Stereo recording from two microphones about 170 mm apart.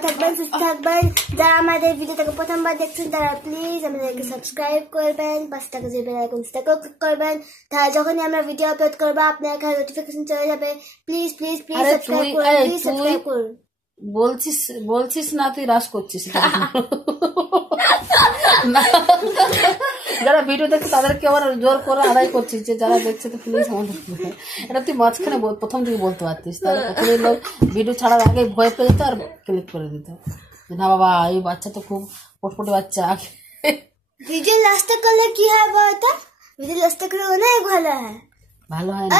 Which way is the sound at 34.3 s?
45° right (ahead or behind).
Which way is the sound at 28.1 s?
20° right (ahead or behind).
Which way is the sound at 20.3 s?
5° right (ahead or behind).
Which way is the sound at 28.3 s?
5° right (ahead or behind).